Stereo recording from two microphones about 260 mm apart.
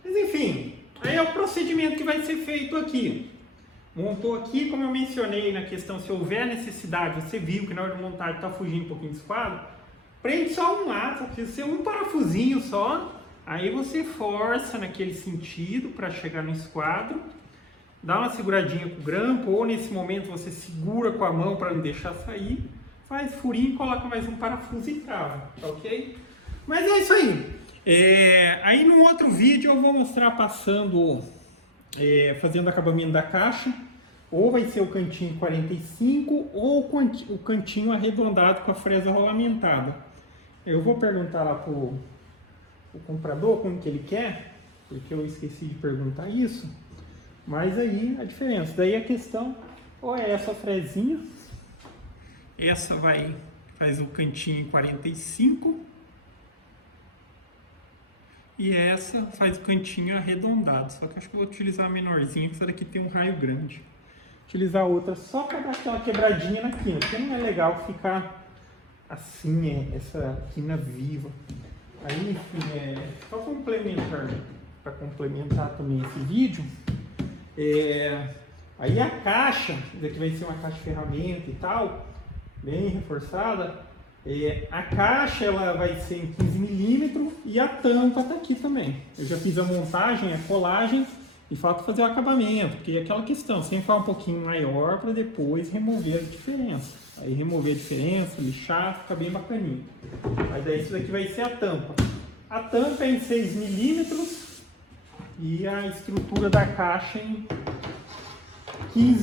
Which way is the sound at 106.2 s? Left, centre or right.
Centre.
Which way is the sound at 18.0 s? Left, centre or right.
Centre.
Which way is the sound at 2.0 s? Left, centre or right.
Centre.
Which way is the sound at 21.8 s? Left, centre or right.
Centre.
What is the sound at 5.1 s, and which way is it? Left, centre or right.
Speech, centre.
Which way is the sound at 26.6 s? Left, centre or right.
Centre.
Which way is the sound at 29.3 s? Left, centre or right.
Left.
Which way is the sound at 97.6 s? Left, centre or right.
Left.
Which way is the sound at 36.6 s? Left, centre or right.
Centre.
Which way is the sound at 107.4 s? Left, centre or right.
Right.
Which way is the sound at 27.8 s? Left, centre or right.
Left.